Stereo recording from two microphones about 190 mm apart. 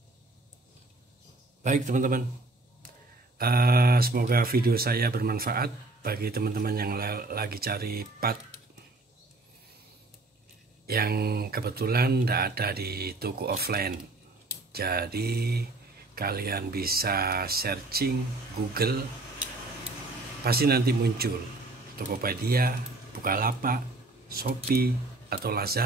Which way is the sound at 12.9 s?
55° right (ahead or behind).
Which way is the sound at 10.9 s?
55° right (ahead or behind).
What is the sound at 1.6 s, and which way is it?
Speech, 40° right (ahead or behind).